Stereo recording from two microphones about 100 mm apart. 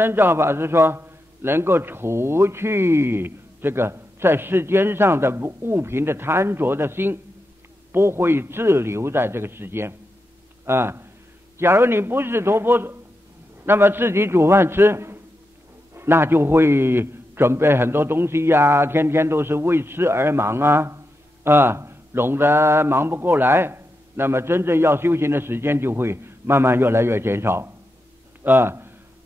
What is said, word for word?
真正法是说，能够除去这个在世间上的物品的贪着的心，不会滞留在这个世间。啊，假如你不是陀佛，那么自己煮饭吃，那就会准备很多东西呀、啊，天天都是为吃而忙啊，啊，弄得忙不过来。那么真正要修行的时间就会慢慢越来越减少，啊，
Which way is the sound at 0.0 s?
20° right (ahead or behind).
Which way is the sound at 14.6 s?
25° right (ahead or behind).